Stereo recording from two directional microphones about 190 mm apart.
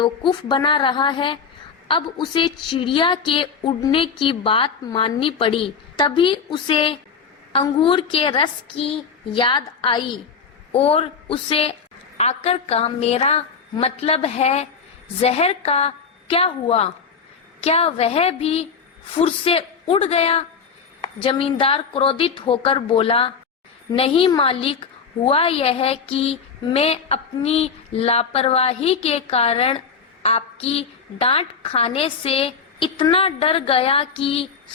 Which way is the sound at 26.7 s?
30° left (ahead or behind).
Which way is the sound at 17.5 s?
30° left (ahead or behind).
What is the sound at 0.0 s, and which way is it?
A woman's voice, 25° left (ahead or behind).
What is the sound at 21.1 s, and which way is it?
A woman's voice, 30° left (ahead or behind).